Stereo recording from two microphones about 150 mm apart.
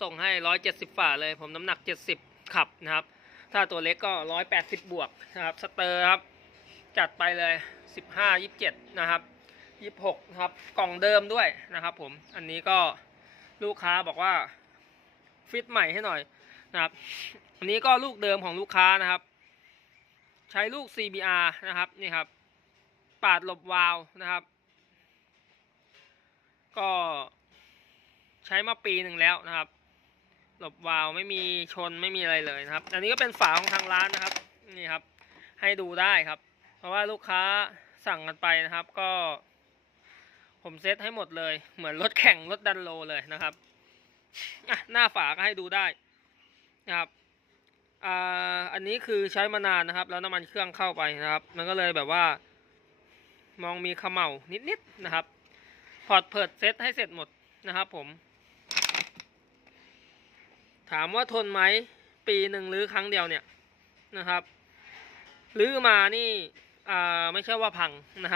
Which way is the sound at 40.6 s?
10° right (ahead or behind).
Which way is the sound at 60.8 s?
5° right (ahead or behind).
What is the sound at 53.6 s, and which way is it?
Speech, 10° right (ahead or behind).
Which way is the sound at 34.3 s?
10° right (ahead or behind).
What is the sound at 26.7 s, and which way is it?
Speech, 5° right (ahead or behind).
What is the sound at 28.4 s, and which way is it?
Speech, 10° right (ahead or behind).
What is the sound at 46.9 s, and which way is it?
Speech, 10° right (ahead or behind).